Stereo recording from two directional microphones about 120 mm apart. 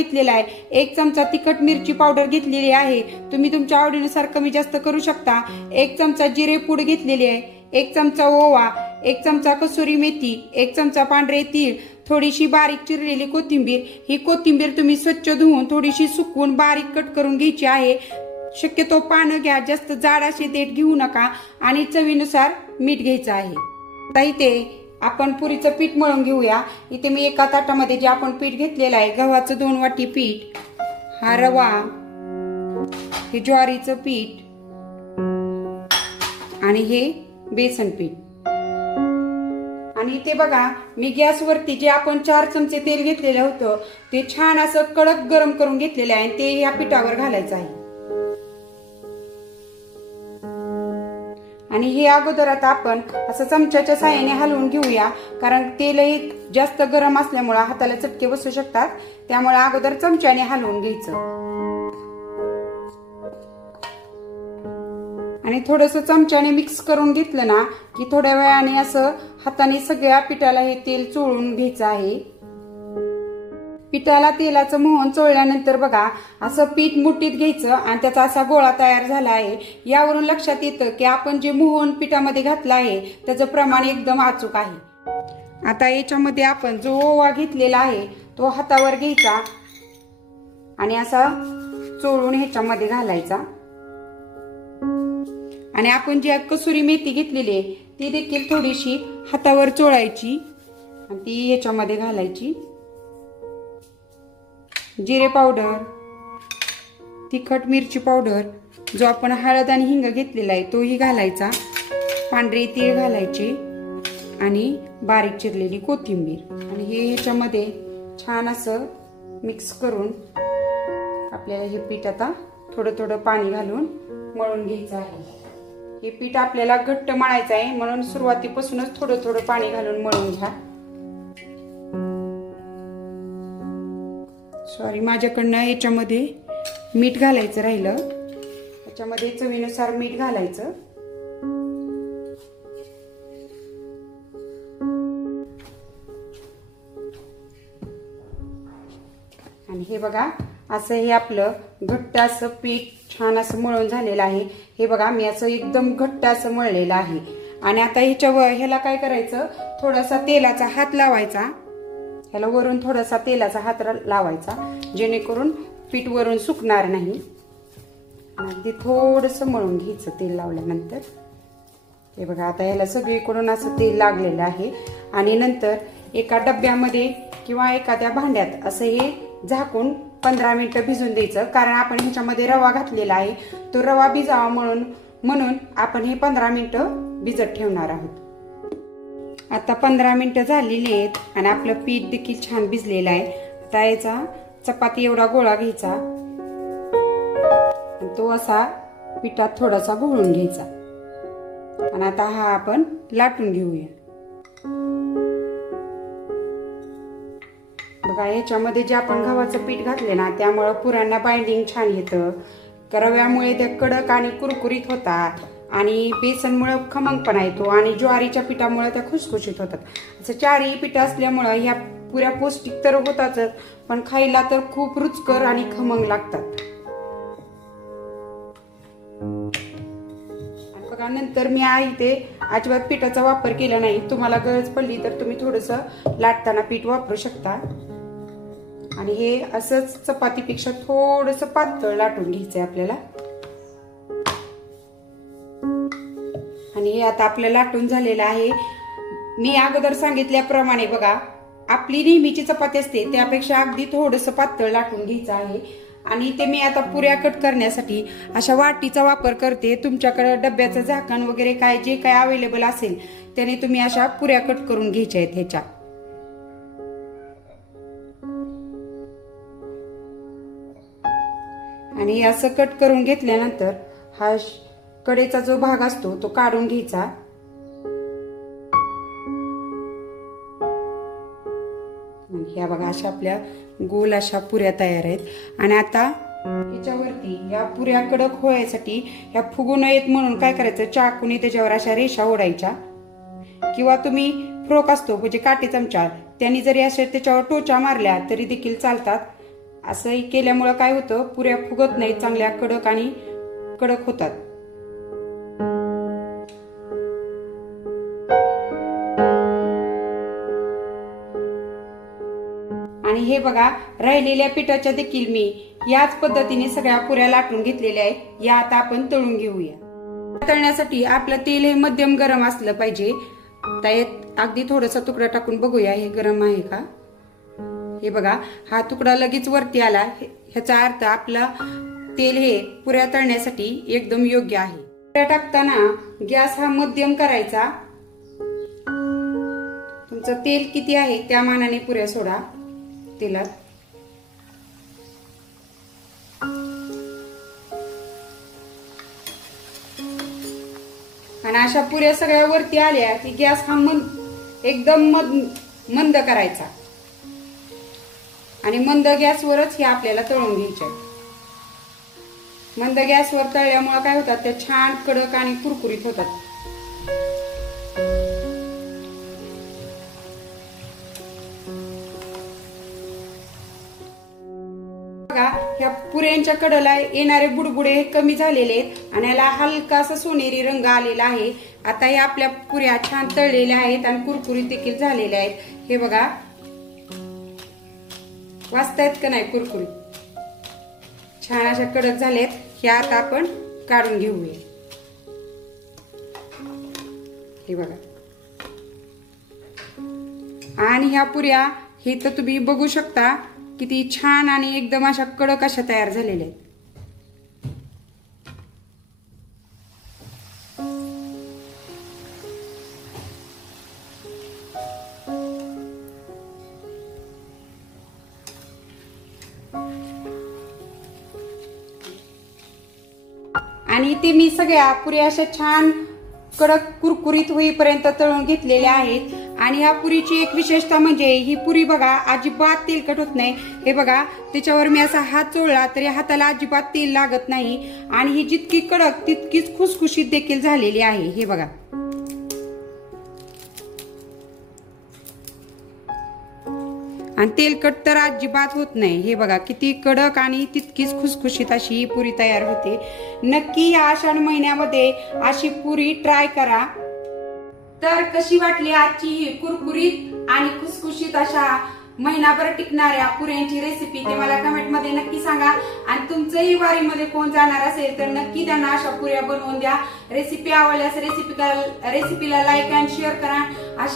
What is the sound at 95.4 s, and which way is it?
Speech, 90° left.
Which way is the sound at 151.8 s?
35° left (ahead or behind).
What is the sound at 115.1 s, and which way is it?
A woman's voice, 75° left (ahead or behind).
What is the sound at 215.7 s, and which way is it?
Speech, 50° left (ahead or behind).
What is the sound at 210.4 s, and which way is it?
A woman's voice, 40° left (ahead or behind).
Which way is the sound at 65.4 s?
60° left (ahead or behind).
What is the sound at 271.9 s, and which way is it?
A woman's voice, 90° left.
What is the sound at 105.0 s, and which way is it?
A woman's voice, 55° left (ahead or behind).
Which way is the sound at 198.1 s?
50° left (ahead or behind).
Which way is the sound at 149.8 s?
30° left (ahead or behind).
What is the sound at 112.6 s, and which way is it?
A woman's voice, 90° left.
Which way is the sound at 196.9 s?
30° left (ahead or behind).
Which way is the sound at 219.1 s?
25° left (ahead or behind).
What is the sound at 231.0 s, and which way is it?
A woman's voice, 45° left (ahead or behind).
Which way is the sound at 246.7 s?
50° left (ahead or behind).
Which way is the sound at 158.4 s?
75° left (ahead or behind).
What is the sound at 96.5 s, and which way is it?
A woman's voice, 45° left (ahead or behind).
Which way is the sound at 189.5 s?
75° left (ahead or behind).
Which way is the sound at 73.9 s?
40° left (ahead or behind).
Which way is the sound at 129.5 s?
15° left (ahead or behind).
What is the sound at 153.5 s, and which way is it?
A woman's voice, 20° left (ahead or behind).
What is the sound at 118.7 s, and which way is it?
A woman's voice, 30° left (ahead or behind).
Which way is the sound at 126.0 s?
35° left (ahead or behind).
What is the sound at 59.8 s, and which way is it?
Speech, 25° left (ahead or behind).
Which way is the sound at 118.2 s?
30° left (ahead or behind).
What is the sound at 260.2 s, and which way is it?
Speech, 90° left.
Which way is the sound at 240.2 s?
35° left (ahead or behind).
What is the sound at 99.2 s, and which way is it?
Speech, 60° left (ahead or behind).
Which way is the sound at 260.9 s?
90° left.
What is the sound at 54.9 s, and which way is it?
A woman's voice, 45° left (ahead or behind).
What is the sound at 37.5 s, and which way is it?
A woman's voice, 50° left (ahead or behind).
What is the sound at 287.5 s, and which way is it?
A woman's voice, 90° left.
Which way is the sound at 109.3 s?
90° left.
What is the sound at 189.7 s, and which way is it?
A woman's voice, 70° left (ahead or behind).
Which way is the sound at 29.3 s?
90° left.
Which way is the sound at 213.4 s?
40° left (ahead or behind).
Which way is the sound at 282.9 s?
80° left.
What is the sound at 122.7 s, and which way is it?
A woman's voice, 10° left (ahead or behind).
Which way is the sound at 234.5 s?
25° left (ahead or behind).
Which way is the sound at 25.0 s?
55° left (ahead or behind).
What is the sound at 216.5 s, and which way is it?
A woman's voice, 20° left (ahead or behind).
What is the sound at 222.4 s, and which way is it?
A woman's voice, 25° left (ahead or behind).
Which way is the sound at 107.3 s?
90° left.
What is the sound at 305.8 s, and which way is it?
Music, 10° right (ahead or behind).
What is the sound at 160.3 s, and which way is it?
A woman's voice, 70° left (ahead or behind).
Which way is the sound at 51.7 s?
45° left (ahead or behind).